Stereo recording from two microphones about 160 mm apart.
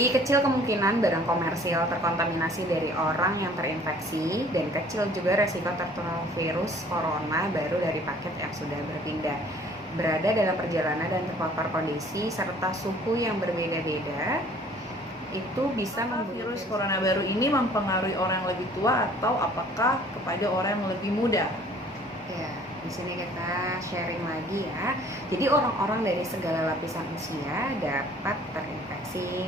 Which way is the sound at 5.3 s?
20° right (ahead or behind).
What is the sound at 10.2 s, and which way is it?
A woman's voice, 20° right (ahead or behind).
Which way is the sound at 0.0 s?
20° right (ahead or behind).